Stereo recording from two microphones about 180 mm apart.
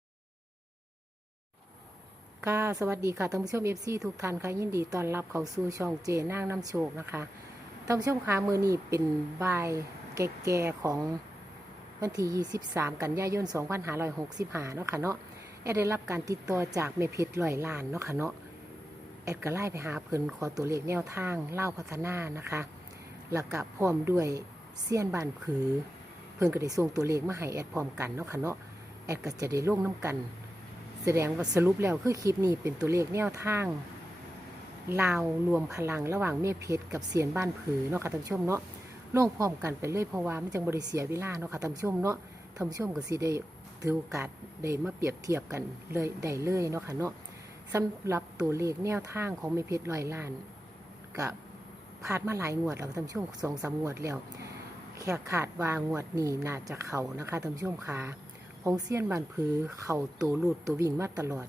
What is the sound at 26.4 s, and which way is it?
Speech, 15° right (ahead or behind).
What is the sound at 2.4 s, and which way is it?
A woman's voice, 15° right (ahead or behind).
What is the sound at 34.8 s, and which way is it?
Speech, 10° right (ahead or behind).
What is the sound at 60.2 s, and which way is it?
Speech, 5° right (ahead or behind).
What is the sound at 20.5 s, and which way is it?
Speech, 15° right (ahead or behind).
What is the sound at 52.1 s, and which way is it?
Speech, 15° right (ahead or behind).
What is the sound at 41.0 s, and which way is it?
Speech, 15° right (ahead or behind).